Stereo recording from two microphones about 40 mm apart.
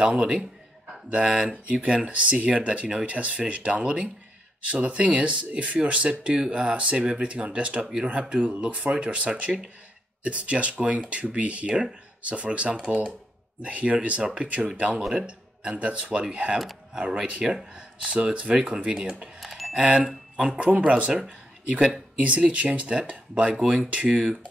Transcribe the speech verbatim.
downloading, then you can see here that you know it has finished downloading. So the thing is, if you're set to uh, save everything on desktop, you don't have to look for it or search it. It's just going to be here. So for example, here is our picture we downloaded, and that's what we have uh, right here. So it's very convenient. And on Chrome browser, you can easily change that by going to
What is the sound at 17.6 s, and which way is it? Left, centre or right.
Speech, right.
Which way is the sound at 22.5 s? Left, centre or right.
Right.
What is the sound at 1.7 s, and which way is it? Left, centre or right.
Speech, right.